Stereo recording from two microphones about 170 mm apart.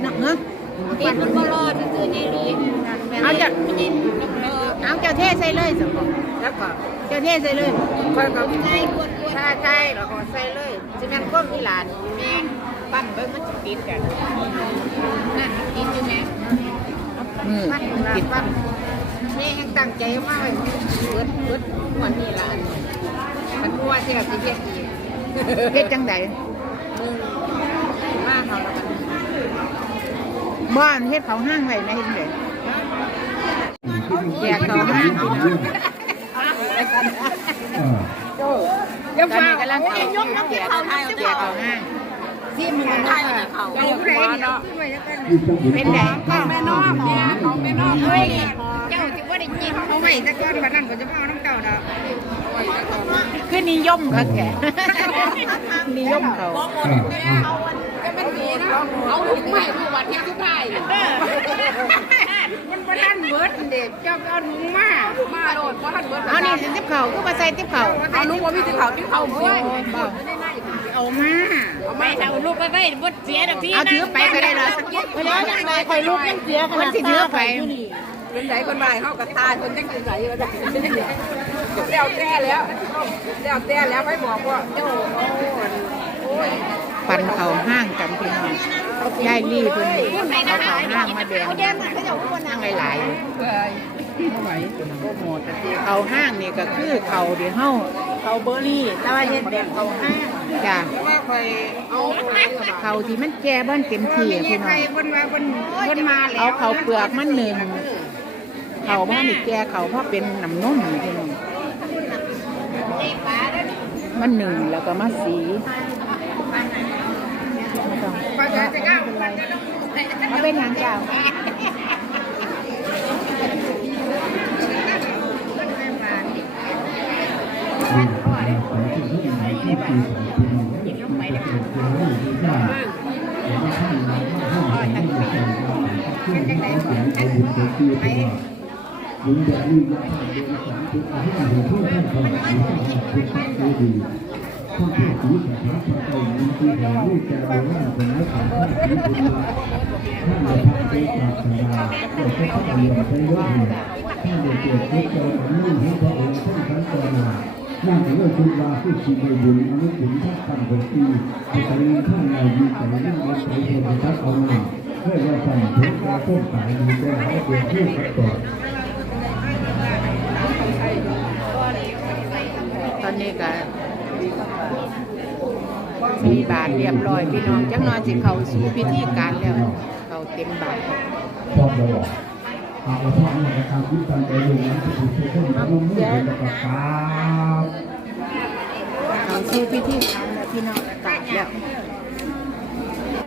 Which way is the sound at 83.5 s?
Centre (ahead or behind).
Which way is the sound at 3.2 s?
10° left (ahead or behind).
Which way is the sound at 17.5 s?
10° left (ahead or behind).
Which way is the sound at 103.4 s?
10° right (ahead or behind).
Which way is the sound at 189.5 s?
25° right (ahead or behind).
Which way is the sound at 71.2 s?
60° left (ahead or behind).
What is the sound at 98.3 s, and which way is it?
Speech, 10° left (ahead or behind).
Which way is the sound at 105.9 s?
25° left (ahead or behind).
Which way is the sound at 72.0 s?
45° right (ahead or behind).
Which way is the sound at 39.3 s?
Centre (ahead or behind).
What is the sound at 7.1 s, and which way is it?
Speech, 5° left (ahead or behind).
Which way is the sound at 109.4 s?
Centre (ahead or behind).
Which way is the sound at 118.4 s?
90° left.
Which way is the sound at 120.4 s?
15° right (ahead or behind).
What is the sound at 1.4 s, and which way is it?
Speech, 30° right (ahead or behind).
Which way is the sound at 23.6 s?
25° left (ahead or behind).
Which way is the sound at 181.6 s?
45° right (ahead or behind).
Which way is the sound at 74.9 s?
Centre (ahead or behind).